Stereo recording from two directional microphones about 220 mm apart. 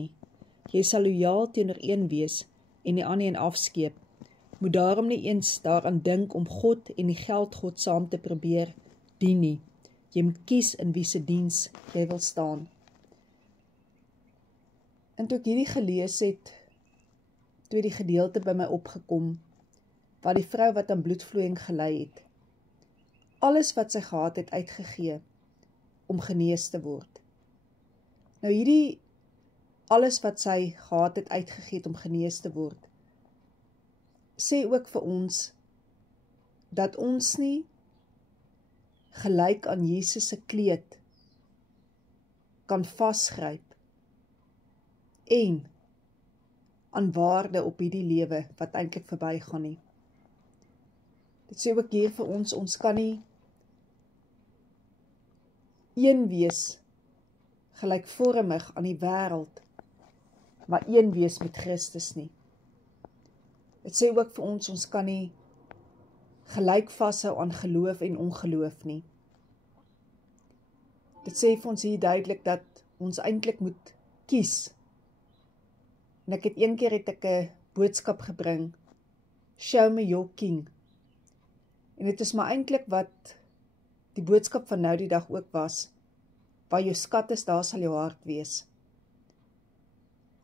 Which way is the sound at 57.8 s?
20° right (ahead or behind).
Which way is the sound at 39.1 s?
20° right (ahead or behind).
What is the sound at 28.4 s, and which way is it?
A woman's voice, 20° right (ahead or behind).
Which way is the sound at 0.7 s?
20° right (ahead or behind).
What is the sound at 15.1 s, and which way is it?
Speech, 20° right (ahead or behind).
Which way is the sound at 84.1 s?
20° right (ahead or behind).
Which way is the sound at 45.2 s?
15° right (ahead or behind).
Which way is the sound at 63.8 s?
15° right (ahead or behind).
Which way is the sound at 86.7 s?
15° right (ahead or behind).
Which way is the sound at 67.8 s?
20° right (ahead or behind).